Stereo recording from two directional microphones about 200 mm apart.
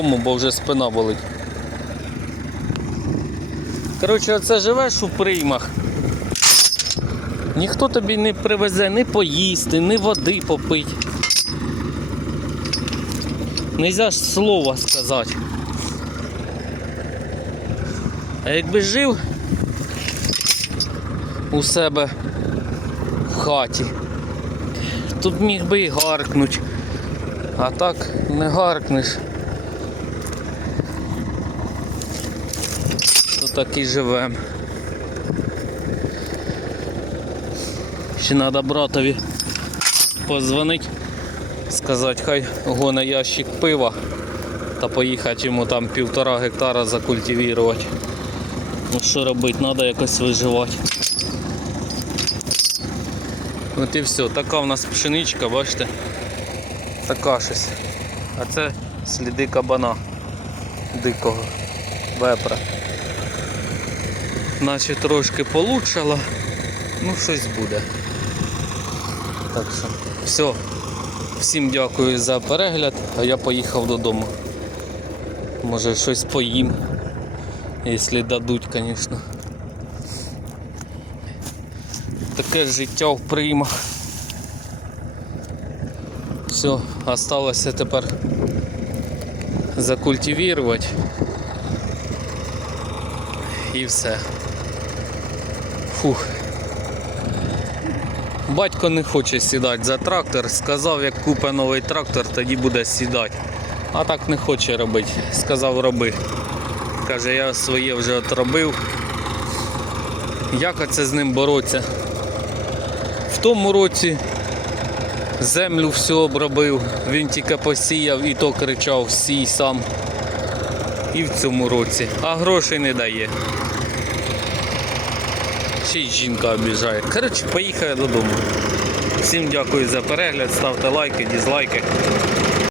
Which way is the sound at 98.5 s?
25° left (ahead or behind).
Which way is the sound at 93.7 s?
20° left (ahead or behind).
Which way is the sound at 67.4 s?
55° left (ahead or behind).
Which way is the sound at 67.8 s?
45° left (ahead or behind).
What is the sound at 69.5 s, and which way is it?
Speech, 15° left (ahead or behind).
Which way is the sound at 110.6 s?
15° left (ahead or behind).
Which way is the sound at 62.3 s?
60° left (ahead or behind).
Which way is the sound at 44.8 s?
25° left (ahead or behind).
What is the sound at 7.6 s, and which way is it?
Speech, 20° left (ahead or behind).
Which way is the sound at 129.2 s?
15° left (ahead or behind).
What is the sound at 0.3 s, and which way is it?
Speech, 25° left (ahead or behind).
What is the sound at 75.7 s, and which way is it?
Speech, 20° left (ahead or behind).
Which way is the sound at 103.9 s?
20° left (ahead or behind).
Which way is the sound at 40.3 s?
40° left (ahead or behind).